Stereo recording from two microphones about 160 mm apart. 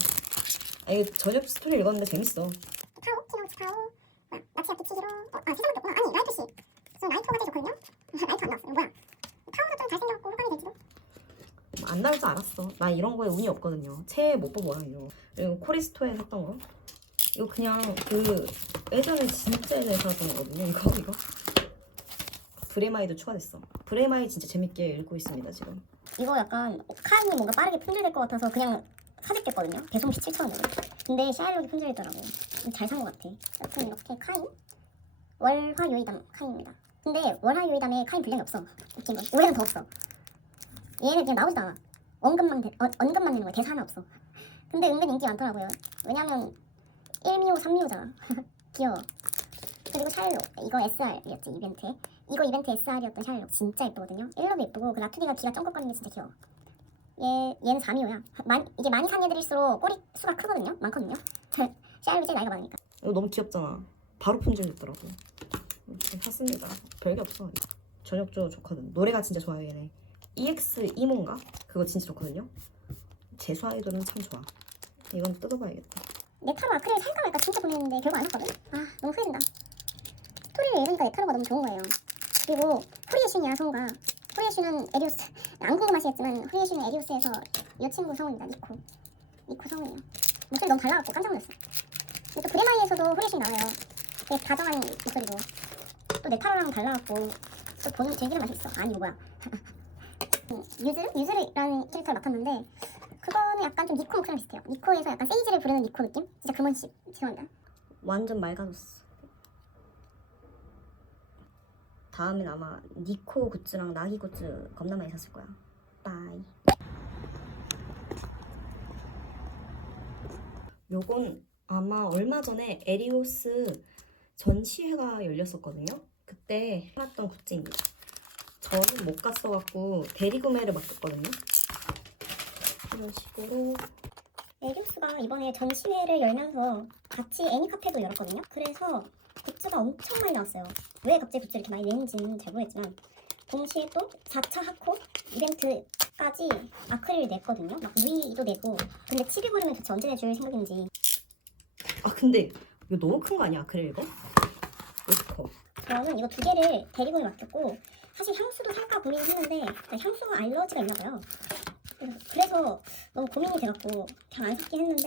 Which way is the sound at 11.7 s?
35° right (ahead or behind).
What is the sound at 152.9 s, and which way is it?
Speech, 50° right (ahead or behind).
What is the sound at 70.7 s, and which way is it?
Speech, 40° right (ahead or behind).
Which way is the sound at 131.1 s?
Centre (ahead or behind).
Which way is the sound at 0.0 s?
35° right (ahead or behind).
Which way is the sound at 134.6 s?
40° right (ahead or behind).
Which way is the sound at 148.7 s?
25° right (ahead or behind).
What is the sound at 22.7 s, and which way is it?
Speech, 35° right (ahead or behind).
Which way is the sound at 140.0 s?
40° right (ahead or behind).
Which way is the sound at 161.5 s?
10° right (ahead or behind).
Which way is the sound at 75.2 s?
40° right (ahead or behind).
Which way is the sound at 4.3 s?
20° right (ahead or behind).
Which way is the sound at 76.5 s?
25° right (ahead or behind).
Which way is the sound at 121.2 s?
60° right (ahead or behind).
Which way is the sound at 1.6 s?
40° right (ahead or behind).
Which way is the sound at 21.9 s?
55° right (ahead or behind).